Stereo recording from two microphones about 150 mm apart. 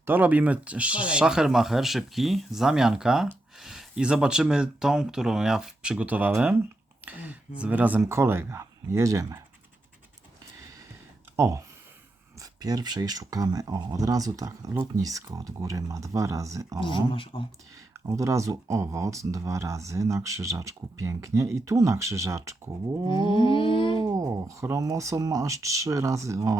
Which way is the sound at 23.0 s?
30° left (ahead or behind).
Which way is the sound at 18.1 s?
20° right (ahead or behind).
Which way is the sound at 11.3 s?
20° right (ahead or behind).